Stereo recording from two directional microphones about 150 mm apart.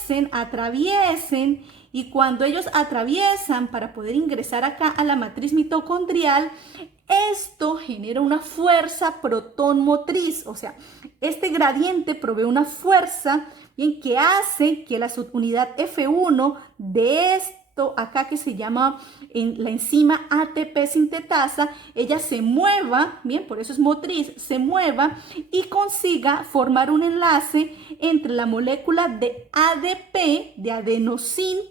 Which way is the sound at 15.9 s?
25° right (ahead or behind).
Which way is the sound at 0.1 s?
35° right (ahead or behind).